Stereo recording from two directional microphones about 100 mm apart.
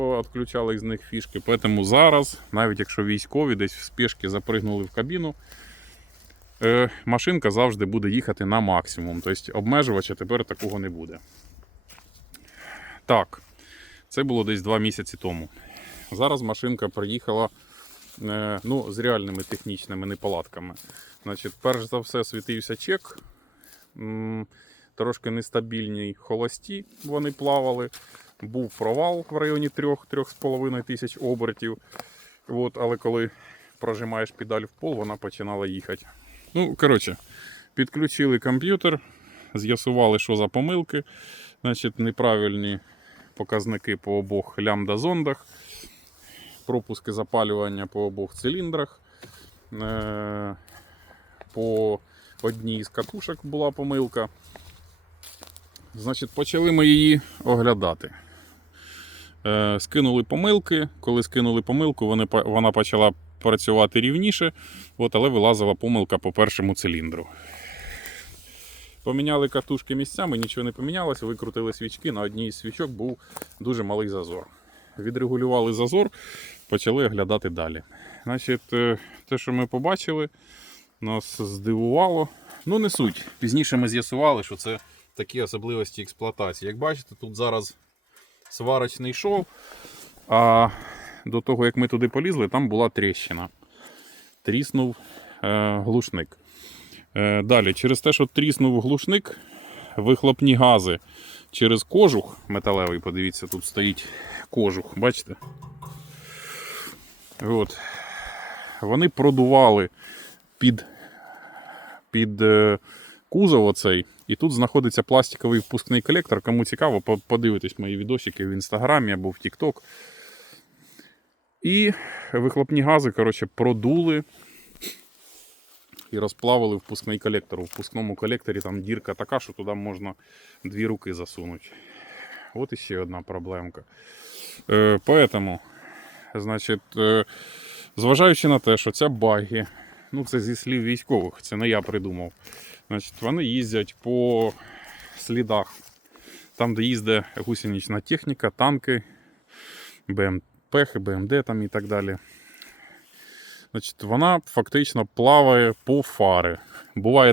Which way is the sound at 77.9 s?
35° right (ahead or behind).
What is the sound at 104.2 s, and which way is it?
Speech, 35° right (ahead or behind).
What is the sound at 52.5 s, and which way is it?
Speech, 40° right (ahead or behind).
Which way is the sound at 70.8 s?
35° right (ahead or behind).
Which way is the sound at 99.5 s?
90° right.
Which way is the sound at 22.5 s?
25° right (ahead or behind).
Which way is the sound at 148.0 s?
35° right (ahead or behind).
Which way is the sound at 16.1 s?
65° right (ahead or behind).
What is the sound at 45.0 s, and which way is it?
Speech, 20° right (ahead or behind).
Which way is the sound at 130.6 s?
10° right (ahead or behind).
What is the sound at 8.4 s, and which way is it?
Speech, 40° right (ahead or behind).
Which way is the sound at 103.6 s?
50° right (ahead or behind).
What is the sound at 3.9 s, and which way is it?
Speech, 40° right (ahead or behind).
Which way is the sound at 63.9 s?
90° right.